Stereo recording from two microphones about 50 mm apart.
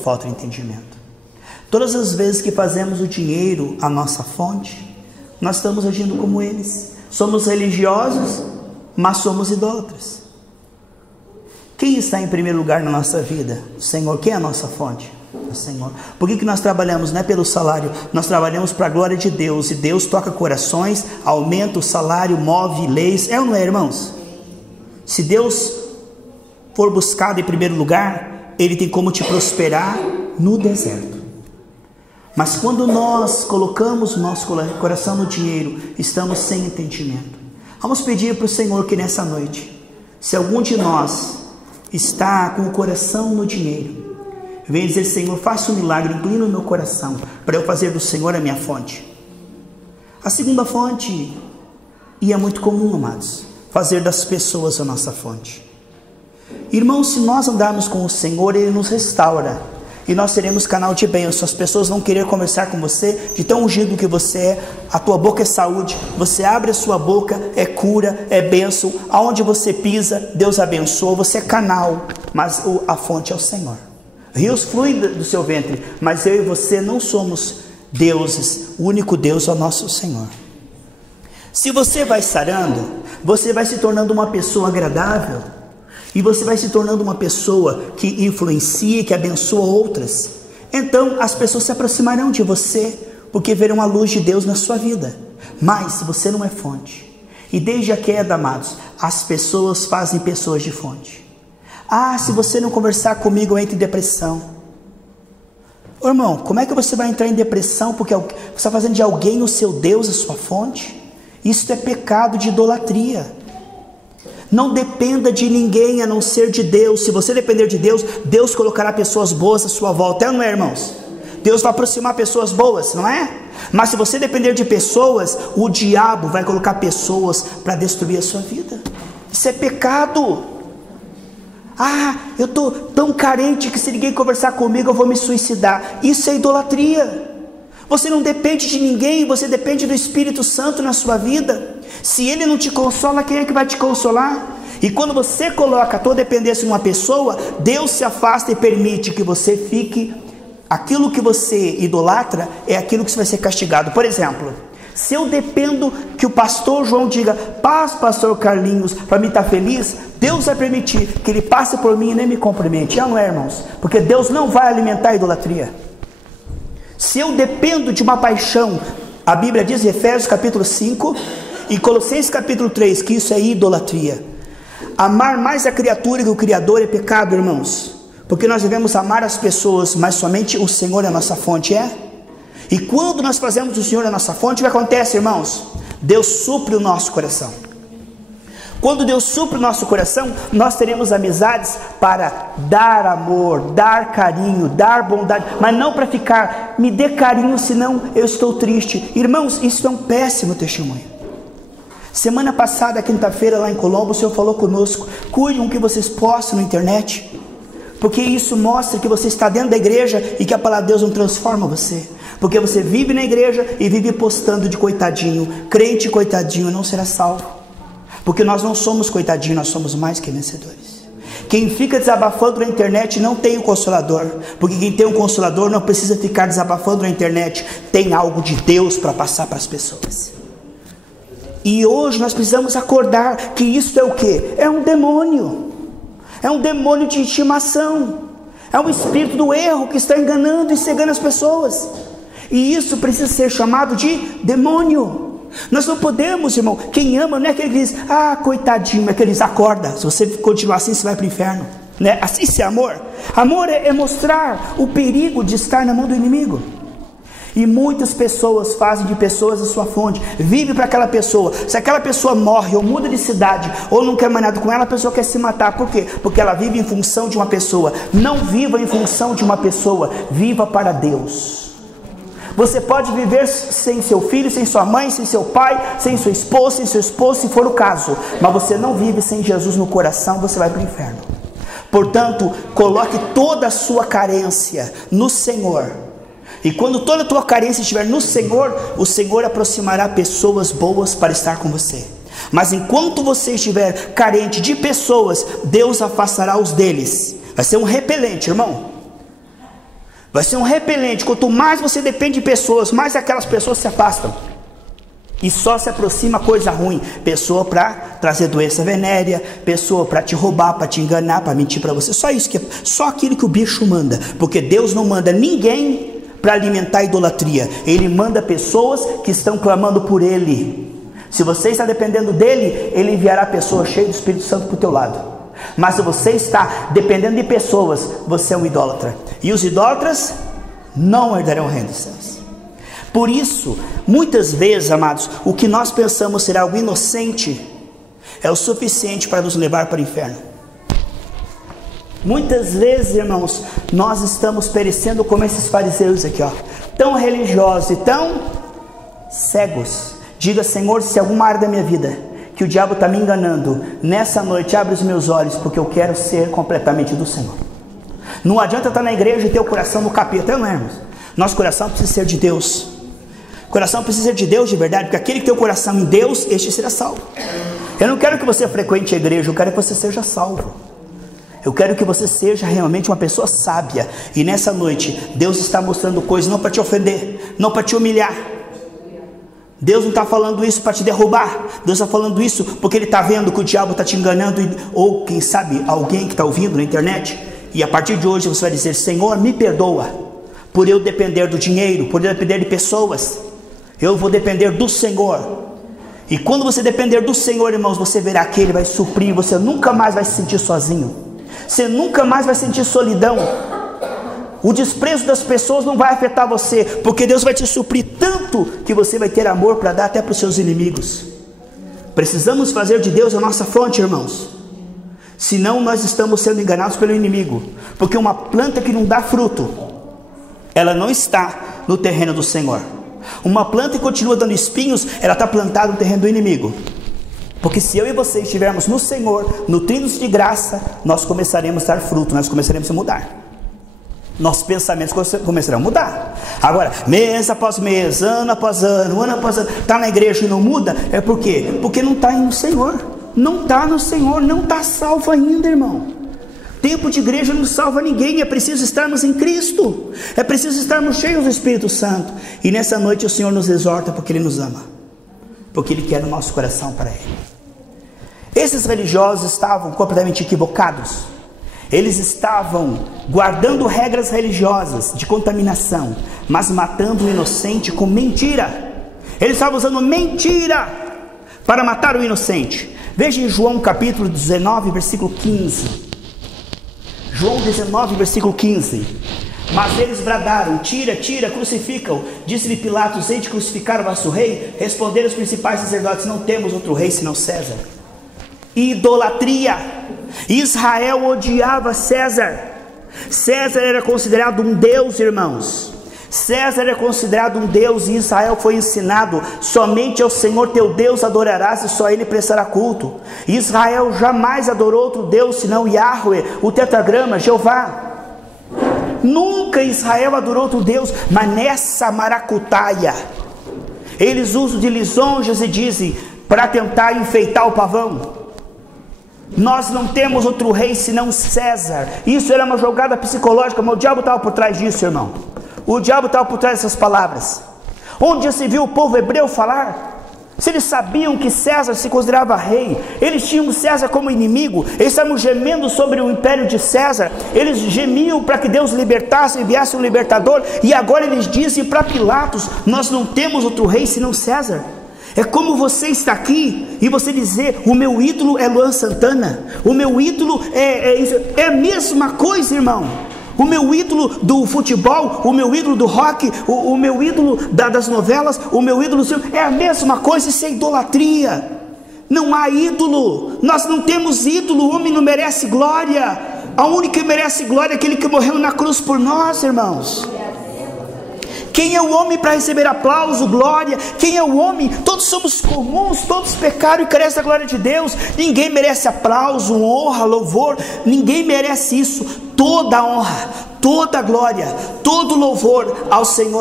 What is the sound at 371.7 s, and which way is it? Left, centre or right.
A man's voice, left.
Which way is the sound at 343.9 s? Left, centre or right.
Left.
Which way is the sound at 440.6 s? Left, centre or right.
Centre.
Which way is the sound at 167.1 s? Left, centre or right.
Left.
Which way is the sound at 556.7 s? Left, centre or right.
Centre.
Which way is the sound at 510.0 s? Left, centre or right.
Centre.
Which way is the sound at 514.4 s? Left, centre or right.
Left.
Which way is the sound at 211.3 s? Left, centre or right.
Left.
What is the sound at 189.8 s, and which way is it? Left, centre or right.
A woman's voice, left.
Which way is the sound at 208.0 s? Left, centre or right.
Left.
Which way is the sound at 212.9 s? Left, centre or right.
Centre.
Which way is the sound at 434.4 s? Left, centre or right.
Left.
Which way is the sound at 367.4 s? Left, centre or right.
Left.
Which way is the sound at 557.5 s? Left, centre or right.
Centre.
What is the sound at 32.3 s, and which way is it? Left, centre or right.
A man's voice, centre.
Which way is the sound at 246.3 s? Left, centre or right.
Centre.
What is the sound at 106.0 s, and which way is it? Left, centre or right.
Speech, centre.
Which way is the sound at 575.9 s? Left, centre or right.
Left.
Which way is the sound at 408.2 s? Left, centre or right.
Left.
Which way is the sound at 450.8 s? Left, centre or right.
Left.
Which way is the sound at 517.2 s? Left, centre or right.
Centre.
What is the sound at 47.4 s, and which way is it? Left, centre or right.
A man's voice, centre.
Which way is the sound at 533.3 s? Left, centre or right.
Left.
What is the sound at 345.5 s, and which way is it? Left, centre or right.
A man's voice, centre.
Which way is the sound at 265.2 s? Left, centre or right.
Left.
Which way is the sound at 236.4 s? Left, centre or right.
Left.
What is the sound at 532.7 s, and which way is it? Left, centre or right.
A man's voice, left.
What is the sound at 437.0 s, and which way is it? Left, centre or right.
A man's voice, centre.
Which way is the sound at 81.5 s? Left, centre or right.
Centre.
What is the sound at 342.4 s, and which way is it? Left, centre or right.
A man's voice, left.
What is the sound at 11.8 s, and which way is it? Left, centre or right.
A man's voice, centre.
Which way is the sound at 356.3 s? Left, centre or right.
Left.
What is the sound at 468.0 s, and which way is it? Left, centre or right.
A man's voice, left.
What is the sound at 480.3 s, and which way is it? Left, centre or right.
A man's voice, centre.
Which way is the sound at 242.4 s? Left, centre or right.
Left.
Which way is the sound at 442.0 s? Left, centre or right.
Centre.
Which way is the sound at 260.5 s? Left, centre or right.
Left.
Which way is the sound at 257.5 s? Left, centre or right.
Left.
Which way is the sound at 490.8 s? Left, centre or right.
Left.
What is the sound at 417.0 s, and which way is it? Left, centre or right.
A man's voice, left.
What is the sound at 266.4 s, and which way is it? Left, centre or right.
Speech, centre.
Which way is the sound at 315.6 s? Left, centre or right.
Left.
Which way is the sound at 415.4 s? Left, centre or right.
Centre.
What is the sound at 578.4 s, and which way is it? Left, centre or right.
A man's voice, centre.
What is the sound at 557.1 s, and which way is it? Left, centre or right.
A man's voice, left.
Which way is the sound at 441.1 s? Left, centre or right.
Left.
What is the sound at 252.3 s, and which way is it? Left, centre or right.
A woman's voice, centre.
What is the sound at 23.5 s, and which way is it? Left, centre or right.
A man's voice, centre.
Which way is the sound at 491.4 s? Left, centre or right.
Left.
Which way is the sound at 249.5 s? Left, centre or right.
Centre.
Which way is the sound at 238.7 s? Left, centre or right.
Left.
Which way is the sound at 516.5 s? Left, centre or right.
Left.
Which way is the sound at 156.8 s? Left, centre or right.
Left.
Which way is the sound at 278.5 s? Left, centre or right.
Left.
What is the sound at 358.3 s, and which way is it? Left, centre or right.
A man's voice, centre.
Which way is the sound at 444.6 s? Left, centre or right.
Centre.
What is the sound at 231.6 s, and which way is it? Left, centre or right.
A man's voice, centre.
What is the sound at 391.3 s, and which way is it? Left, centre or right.
A man's voice, centre.